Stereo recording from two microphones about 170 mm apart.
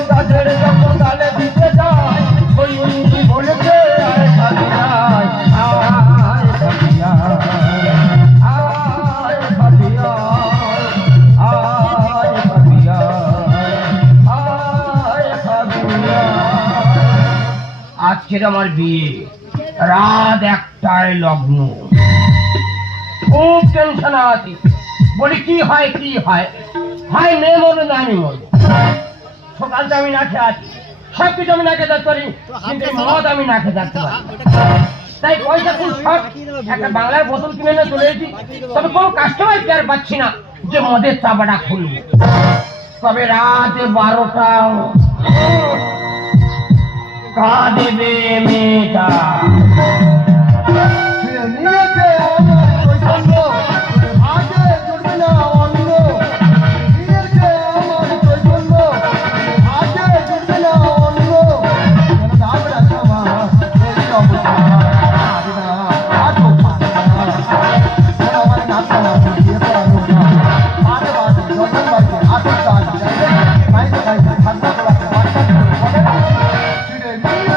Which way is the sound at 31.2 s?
20° right (ahead or behind).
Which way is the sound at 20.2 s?
15° right (ahead or behind).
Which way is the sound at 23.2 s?
15° right (ahead or behind).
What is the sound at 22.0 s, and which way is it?
Music, 15° right (ahead or behind).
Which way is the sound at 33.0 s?
25° right (ahead or behind).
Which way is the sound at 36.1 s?
15° right (ahead or behind).